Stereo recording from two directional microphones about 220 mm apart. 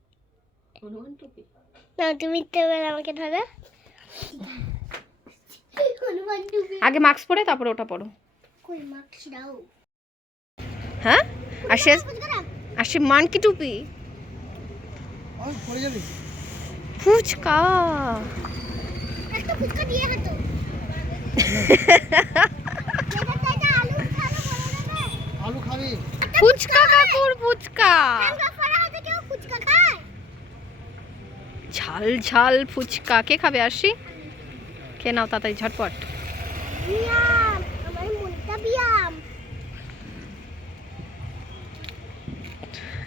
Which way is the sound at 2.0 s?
Centre (ahead or behind).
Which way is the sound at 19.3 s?
40° right (ahead or behind).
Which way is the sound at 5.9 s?
Centre (ahead or behind).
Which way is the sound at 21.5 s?
10° right (ahead or behind).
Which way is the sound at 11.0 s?
5° right (ahead or behind).